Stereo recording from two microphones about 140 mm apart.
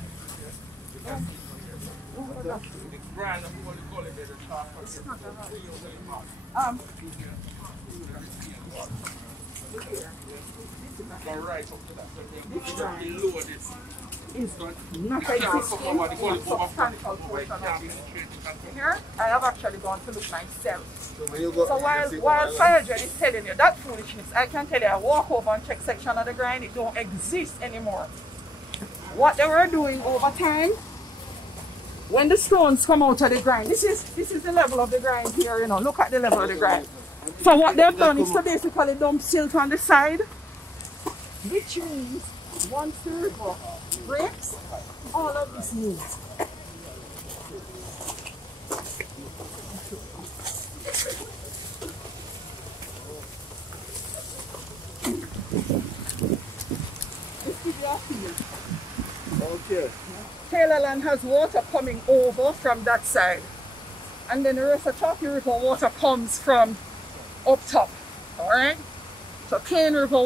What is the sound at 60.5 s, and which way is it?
Speech, 5° left (ahead or behind).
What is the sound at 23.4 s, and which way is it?
Speech, 10° left (ahead or behind).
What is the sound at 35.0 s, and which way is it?
A woman's voice, 20° left (ahead or behind).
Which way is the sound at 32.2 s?
35° left (ahead or behind).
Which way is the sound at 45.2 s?
20° left (ahead or behind).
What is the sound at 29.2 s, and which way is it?
Speech, 10° left (ahead or behind).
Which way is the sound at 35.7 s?
10° left (ahead or behind).